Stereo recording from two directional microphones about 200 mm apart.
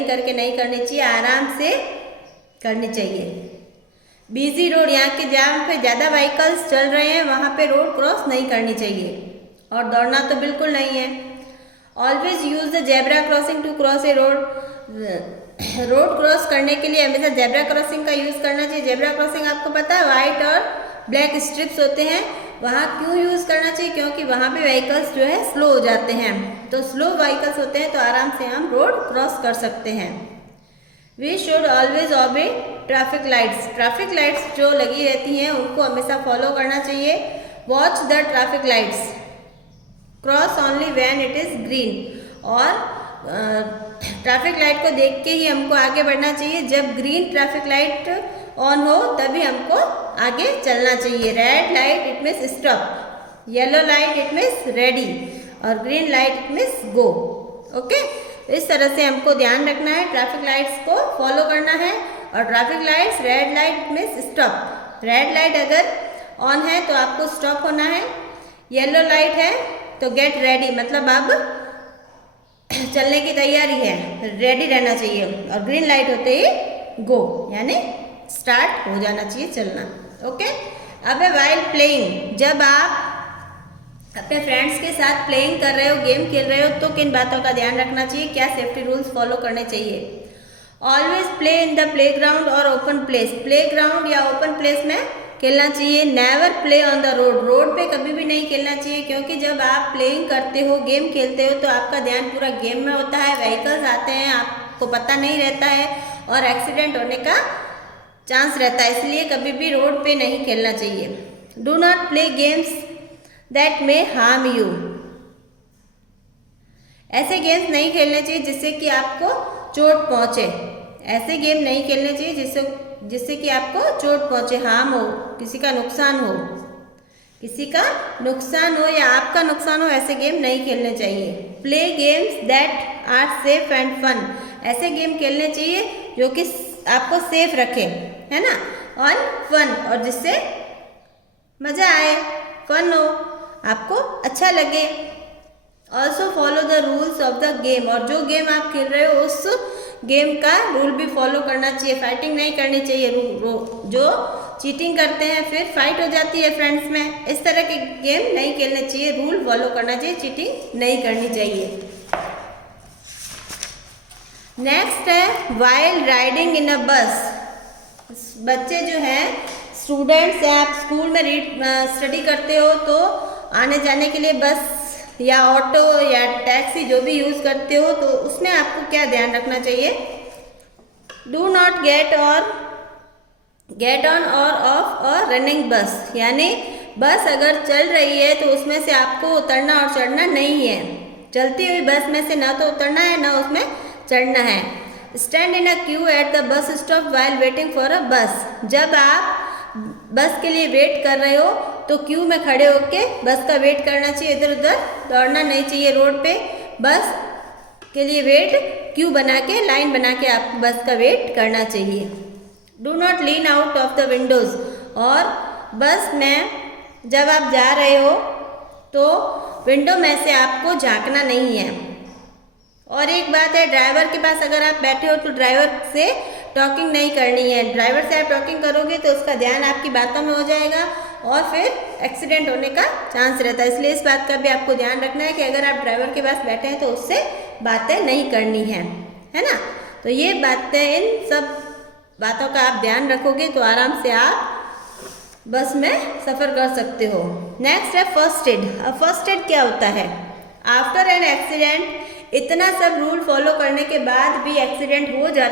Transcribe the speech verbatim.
करके नहीं करनी चाहिए, आराम से करनी चाहिए। बिजी रोड, यहाँ के जहाँ पे ज़्यादा व्हीकल्स चल रहे हैं वहाँ पे रोड क्रॉस नहीं करनी चाहिए और दौड़ना तो बिल्कुल नहीं है। Always use the zebra crossing to cross A road. Road cross करने के लिए हमेशा जेब्रा क्रॉसिंग का यूज़ करना चाहिए। जेब्रा क्रॉसिंग आपको पता है वाइट और ब्लैक स्ट्रिप्स होते हैं, वहाँ क्यों यूज़ करना चाहिए? क्योंकि वहाँ पे व्हीकल्स जो है स्लो हो जाते हैं, तो स्लो व्हीकल्स होते हैं तो आराम से हम रोड क्रॉस कर सकते हैं। वी शुड ऑलवेज ओबे ट्रैफिक लाइट्स। ट्रैफिक लाइट्स जो लगी रहती हैं उनको हमेशा फॉलो करना चाहिए। Watch the traffic lights, cross only when it is green. और ट्रैफिक लाइट को देख के ही हमको आगे बढ़ना चाहिए। जब ग्रीन ट्रैफिक लाइट ऑन हो तभी हमको आगे चलना चाहिए। Red light it means stop, yellow light it means ready और green light it means go. Okay, इस तरह से हमको ध्यान रखना है, ट्रैफिक लाइट्स को फॉलो करना है। और traffic lights, red light it means stop. Red light अगर ऑन है तो आपको स्टॉप होना है, येलो लाइट है तो गेट रेडी, मतलब अब चलने की तैयारी है, रेडी रहना चाहिए। और ग्रीन लाइट होते ही गो, यानी स्टार्ट हो जाना चाहिए चलना। ओके, अब है वाइल प्लेइंग। जब आप अपने फ्रेंड्स के साथ प्लेइंग कर रहे हो, गेम खेल रहे हो, तो किन बातों का ध्यान रखना चाहिए, क्या सेफ्टी रूल्स फॉलो करने चाहिए? Always play in the play ground और ओपन प्लेस। प्ले ग्राउंड या ओपन प्लेस में खेलना चाहिए। Never play on the road. Road पे कभी भी नहीं खेलना चाहिए, क्योंकि जब आप प्लेइंग करते हो, गेम खेलते हो, तो आपका ध्यान पूरा गेम में होता है। व्हीकल्स आते हैं, आपको पता नहीं रहता है और एक्सीडेंट होने का चांस रहता है, इसलिए कभी भी रोड पे नहीं खेलना चाहिए। Do not play games that may harm you. ऐसे गेम्स नहीं खेलने चाहिए जिससे कि आपको चोट पहुँचे। ऐसे गेम नहीं खेलने चाहिए जिससे जिससे कि आपको चोट पहुँचे, हार्म हो, किसी का नुकसान हो, किसी का नुकसान हो या आपका नुकसान हो, ऐसे गेम नहीं खेलने चाहिए। Play games that are safe and fun. ऐसे गेम खेलने चाहिए जो कि आपको सेफ रखे, है ना, और फन, और जिससे मज़ा आए, फन हो, आपको अच्छा लगे। Also follow the rules of the game. और जो गेम आप खेल रहे हो उस गेम का रूल भी फॉलो करना चाहिए। फाइटिंग नहीं करनी चाहिए। रू, रू, जो चीटिंग करते हैं फिर फाइट हो जाती है फ्रेंड्स में, इस तरह के गेम नहीं खेलने चाहिए। रूल फॉलो करना चाहिए, चीटिंग नहीं करनी चाहिए। नेक्स्ट है वाइल राइडिंग इन अ बस। बच्चे जो हैं, स्टूडेंट्स हैं, आप स्कूल में रीड स्टडी करते हो तो आने जाने के लिए बस या ऑटो या टैक्सी जो भी यूज़ करते हो, तो उसमें आपको क्या ध्यान रखना चाहिए? डू नॉट गेट और गेट ऑन और ऑफ और रनिंग बस। यानी बस अगर चल रही है तो उसमें से आपको उतरना और चढ़ना नहीं है। चलती हुई बस में से ना तो उतरना है ना उसमें चढ़ना है। Stand in a Q at the bus stop while waiting for a बस। जब आप बस के लिए वेट कर रहे हो तो क्यू में खड़े होके बस का वेट करना चाहिए, इधर उधर दौड़ना नहीं चाहिए रोड पे। बस के लिए वेट क्यू बना के, लाइन बना के आप बस का वेट करना चाहिए। Do not lean out of the Windows. और बस में जब आप जा रहे हो तो विंडो में से आपको झांकना नहीं है। और एक बात है, ड्राइवर के पास अगर आप बैठे हो तो ड्राइवर से टॉकिंग नहीं करनी है। ड्राइवर से आप टॉकिंग करोगे तो उसका ध्यान आपकी बातों में हो जाएगा और फिर एक्सीडेंट होने का चांस रहता है। इसलिए इस बात का भी आपको ध्यान रखना है कि अगर आप ड्राइवर के पास बैठे हैं तो उससे बातें नहीं करनी हैं, है ना। तो ये बातें, इन सब बातों का आप ध्यान रखोगे तो आराम से आप बस में सफ़र कर सकते हो। नेक्स्ट है फर्स्ट एड। अब फर्स्ट एड क्या होता है? आफ्टर एन एक्सीडेंट, इतना सब रूल फॉलो करने के बाद भी एक्सीडेंट हो जाता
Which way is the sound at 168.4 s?
50° right (ahead or behind).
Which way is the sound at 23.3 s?
50° right (ahead or behind).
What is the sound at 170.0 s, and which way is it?
A woman's voice, 30° right (ahead or behind).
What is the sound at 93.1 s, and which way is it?
A woman's voice, 50° right (ahead or behind).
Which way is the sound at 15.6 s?
50° right (ahead or behind).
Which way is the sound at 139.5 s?
50° right (ahead or behind).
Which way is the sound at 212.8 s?
45° right (ahead or behind).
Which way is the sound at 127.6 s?
45° right (ahead or behind).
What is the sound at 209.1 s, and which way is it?
A woman's voice, 50° right (ahead or behind).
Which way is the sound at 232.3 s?
50° right (ahead or behind).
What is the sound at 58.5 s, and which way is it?
A woman's voice, 50° right (ahead or behind).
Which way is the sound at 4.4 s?
50° right (ahead or behind).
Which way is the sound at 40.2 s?
50° right (ahead or behind).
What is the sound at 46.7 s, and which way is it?
A woman's voice, 50° right (ahead or behind).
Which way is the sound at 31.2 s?
50° right (ahead or behind).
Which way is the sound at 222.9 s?
50° right (ahead or behind).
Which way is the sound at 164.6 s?
55° right (ahead or behind).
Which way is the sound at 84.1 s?
50° right (ahead or behind).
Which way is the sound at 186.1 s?
45° right (ahead or behind).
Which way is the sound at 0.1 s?
50° right (ahead or behind).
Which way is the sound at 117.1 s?
50° right (ahead or behind).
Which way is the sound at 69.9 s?
50° right (ahead or behind).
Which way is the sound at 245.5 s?
50° right (ahead or behind).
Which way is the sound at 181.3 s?
45° right (ahead or behind).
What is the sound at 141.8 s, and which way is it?
A woman's voice, 55° right (ahead or behind).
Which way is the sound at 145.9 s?
50° right (ahead or behind).